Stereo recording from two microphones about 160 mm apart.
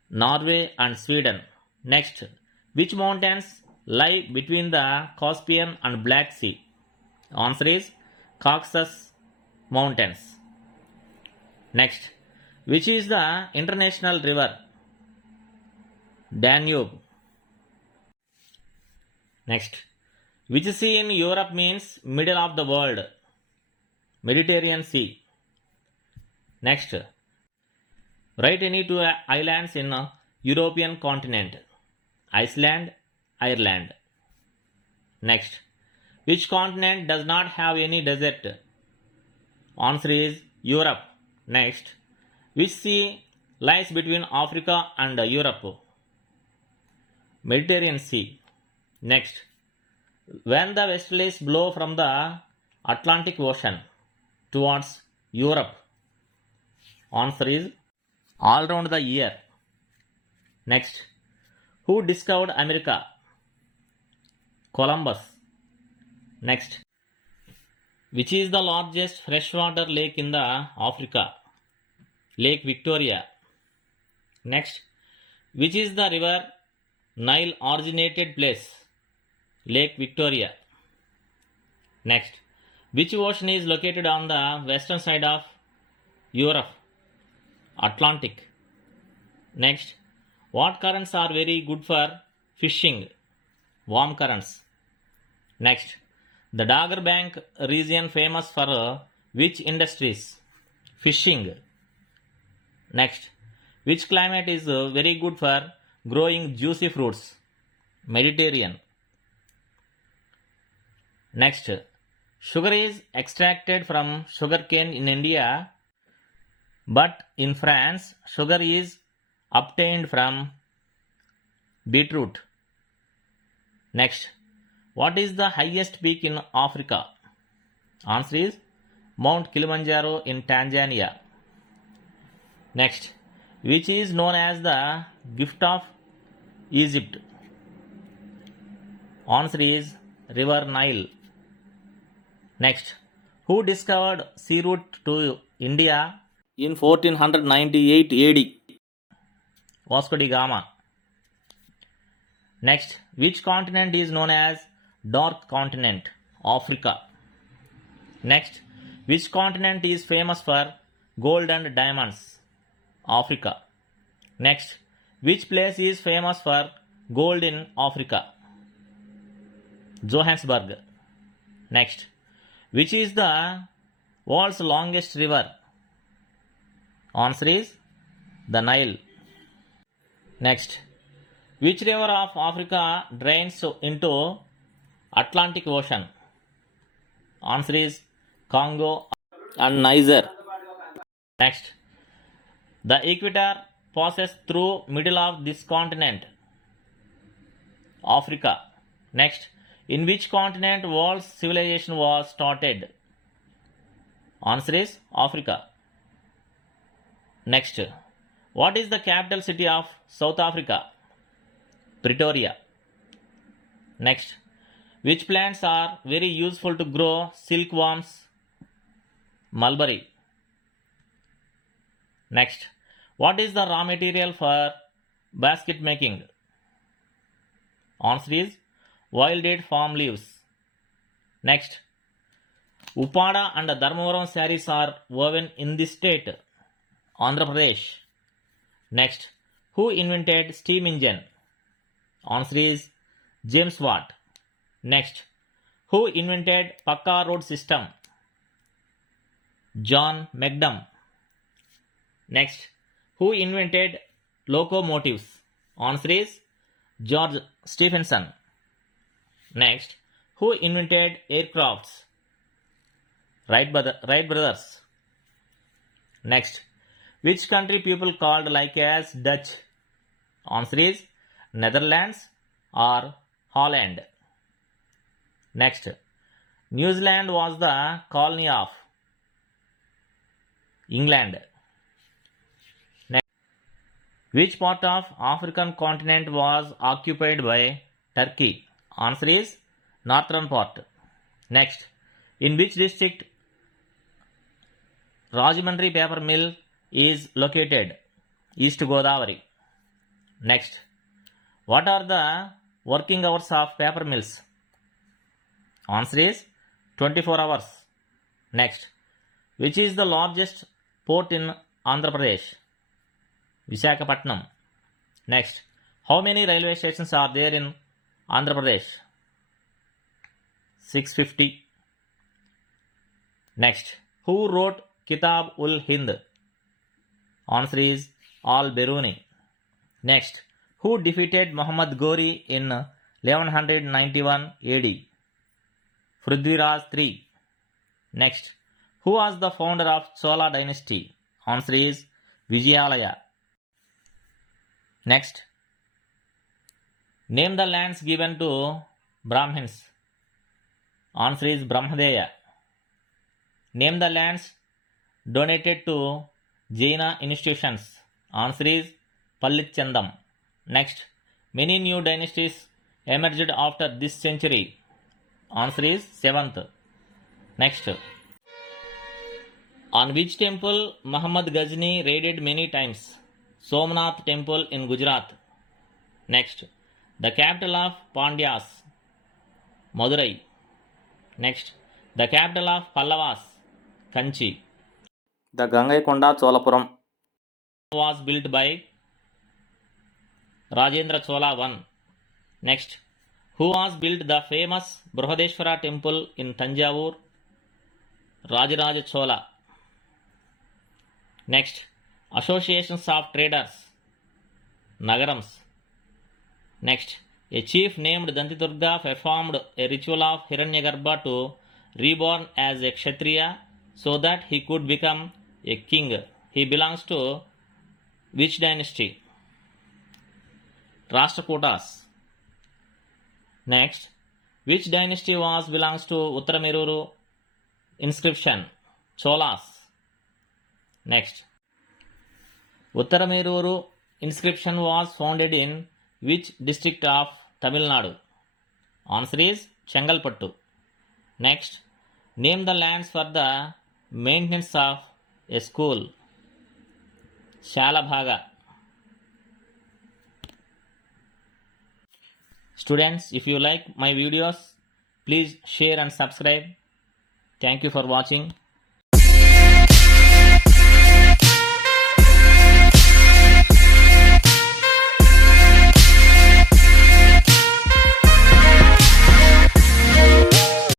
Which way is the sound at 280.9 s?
25° left (ahead or behind).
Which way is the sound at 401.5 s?
35° left (ahead or behind).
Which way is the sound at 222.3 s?
25° left (ahead or behind).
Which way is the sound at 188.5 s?
25° left (ahead or behind).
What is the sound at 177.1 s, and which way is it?
Speech, 20° left (ahead or behind).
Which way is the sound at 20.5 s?
20° left (ahead or behind).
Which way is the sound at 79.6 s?
30° left (ahead or behind).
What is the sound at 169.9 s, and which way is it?
Speech, 20° left (ahead or behind).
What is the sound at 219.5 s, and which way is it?
Speech, 25° left (ahead or behind).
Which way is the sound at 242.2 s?
25° left (ahead or behind).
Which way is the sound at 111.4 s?
25° left (ahead or behind).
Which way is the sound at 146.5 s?
35° left (ahead or behind).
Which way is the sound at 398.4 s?
35° left (ahead or behind).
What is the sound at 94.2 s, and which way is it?
Speech, 30° left (ahead or behind).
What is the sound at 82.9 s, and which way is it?
Speech, 35° left (ahead or behind).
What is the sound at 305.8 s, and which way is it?
Speech, 20° left (ahead or behind).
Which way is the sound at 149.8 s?
20° left (ahead or behind).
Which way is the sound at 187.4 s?
25° left (ahead or behind).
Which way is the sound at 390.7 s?
30° left (ahead or behind).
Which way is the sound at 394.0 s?
35° left (ahead or behind).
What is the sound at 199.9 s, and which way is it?
Speech, 25° left (ahead or behind).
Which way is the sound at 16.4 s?
25° left (ahead or behind).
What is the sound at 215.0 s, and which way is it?
Speech, 30° left (ahead or behind).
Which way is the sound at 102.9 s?
30° left (ahead or behind).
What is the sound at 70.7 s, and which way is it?
Speech, 35° left (ahead or behind).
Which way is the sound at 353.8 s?
25° left (ahead or behind).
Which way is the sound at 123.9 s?
25° left (ahead or behind).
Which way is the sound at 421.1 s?
30° left (ahead or behind).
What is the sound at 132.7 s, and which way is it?
A man's voice, 30° left (ahead or behind).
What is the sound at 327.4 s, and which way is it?
A man's voice, 20° left (ahead or behind).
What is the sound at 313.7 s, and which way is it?
A man's voice, 20° left (ahead or behind).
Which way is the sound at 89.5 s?
35° left (ahead or behind).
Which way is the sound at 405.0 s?
35° left (ahead or behind).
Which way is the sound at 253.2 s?
30° left (ahead or behind).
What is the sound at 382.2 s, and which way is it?
Speech, 35° left (ahead or behind).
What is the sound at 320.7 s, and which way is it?
Speech, 20° left (ahead or behind).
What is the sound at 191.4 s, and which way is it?
Speech, 20° left (ahead or behind).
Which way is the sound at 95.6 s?
25° left (ahead or behind).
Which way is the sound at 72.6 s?
30° left (ahead or behind).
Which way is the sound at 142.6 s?
25° left (ahead or behind).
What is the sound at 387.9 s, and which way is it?
Speech, 35° left (ahead or behind).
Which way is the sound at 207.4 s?
30° left (ahead or behind).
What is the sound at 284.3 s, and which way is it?
Speech, 20° left (ahead or behind).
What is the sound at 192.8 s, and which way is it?
Speech, 25° left (ahead or behind).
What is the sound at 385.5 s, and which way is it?
Speech, 20° left (ahead or behind).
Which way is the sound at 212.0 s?
25° left (ahead or behind).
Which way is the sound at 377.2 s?
35° left (ahead or behind).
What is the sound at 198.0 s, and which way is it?
Speech, 20° left (ahead or behind).